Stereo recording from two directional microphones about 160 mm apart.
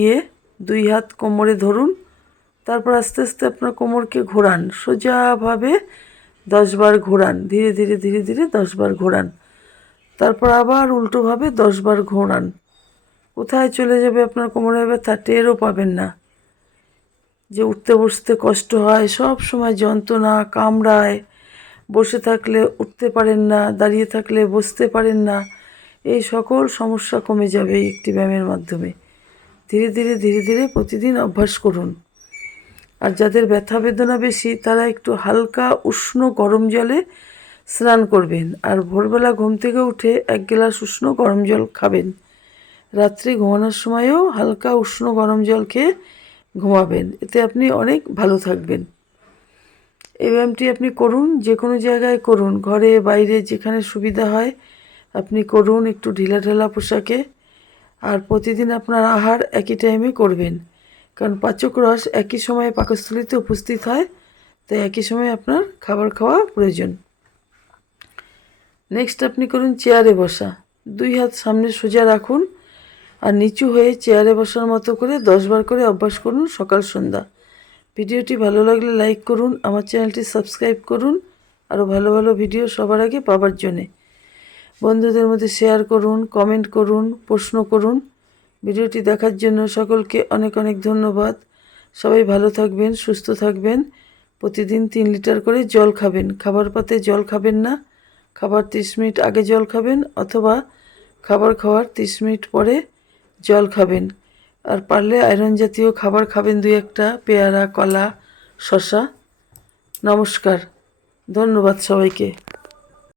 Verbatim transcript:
নিয়ে দুই হাত কোমরে ধরুন, তারপর আস্তে আস্তে আপনার কোমরকে ঘোরান, সোজাভাবে দশ বার ঘোরান, ধীরে ধীরে ধীরে ধীরে দশ বার ঘোরান, তারপর আবার উল্টোভাবে দশ বার ঘোরান। কোথায় চলে যাবে আপনার কোমরের ব্যথা টেরও পাবেন না। যে উঠতে বসতে কষ্ট হয়, সব সময় যন্ত্রণা কামড়ায়, বসে থাকলে উঠতে পারেন না, দাঁড়িয়ে থাকলে বসতে পারেন না, এই সকল সমস্যা কমে যাবে এই একটি ব্যায়ামের মাধ্যমে। ধীরে ধীরে ধীরে ধীরে প্রতিদিন অভ্যাস করুন। আর যাদের ব্যথা বেদনা বেশি তারা একটু হালকা উষ্ণ গরম জলে স্নান করবেন, আর ভোরবেলা ঘুম থেকে উঠে এক গ্লাস উষ্ণ গরম জল খাবেন। রাত্রে ঘুমানোর সময়ও হালকা উষ্ণ গরম জল খেয়ে ঘুমাবেন, এতে আপনি অনেক ভালো থাকবেন। এই ব্যায়ামটি আপনি করুন, যে কোনো জায়গায় করুন, ঘরে বাইরে যেখানে সুবিধা হয় আপনি করুন, একটু ঢিলা ঢালা পোশাকে। আর প্রতিদিন আপনার আহার একই টাইমে করবেন, কারণ পাচক রস একই সময়ে পাকস্থলীতে উপস্থিত হয়, তাই একই সময়ে আপনার খাবার খাওয়া প্রয়োজন। নেক্সট আপনি করুন চেয়ারে বসা। দুই হাত সামনে সোজা রাখুন আর নিচু হয়ে চেয়ারে বসার মতো করে দশ বার করে অভ্যাস করুন সকাল সন্ধ্যা। ভিডিওটি ভালো লাগলে লাইক করুন, আমার চ্যানেলটি সাবস্ক্রাইব করুন আরও ভালো ভালো ভিডিও সবার আগে পাওয়ার জন্যে। বন্ধুদের মধ্যে শেয়ার করুন, কমেন্ট করুন, প্রশ্ন করুন। ভিডিওটি দেখার জন্য সকলকে অনেক অনেক ধন্যবাদ। সবাই ভালো থাকবেন, সুস্থ থাকবেন। প্রতিদিন তিন লিটার করে জল খাবেন। খাবার পাতে জল খাবেন না, খাবার তিরিশ মিনিট আগে জল খাবেন অথবা খাবার খাওয়ার তিরিশ মিনিট পরে জল খাবেন। আর পারলে আয়রন জাতীয় খাবার খাবেন দুই একটা, পেয়ারা, কলা, শসা। নমস্কার, ধন্যবাদ সবাইকে।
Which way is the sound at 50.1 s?
15° left (ahead or behind).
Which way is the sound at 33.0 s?
20° left (ahead or behind).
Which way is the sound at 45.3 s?
25° left (ahead or behind).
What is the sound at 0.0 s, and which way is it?
Speech, 15° left (ahead or behind).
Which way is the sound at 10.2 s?
25° left (ahead or behind).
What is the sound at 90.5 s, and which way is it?
Speech, 20° left (ahead or behind).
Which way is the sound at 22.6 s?
15° left (ahead or behind).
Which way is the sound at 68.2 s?
20° left (ahead or behind).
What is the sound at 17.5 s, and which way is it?
Speech, 15° left (ahead or behind).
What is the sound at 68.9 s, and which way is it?
Speech, 20° left (ahead or behind).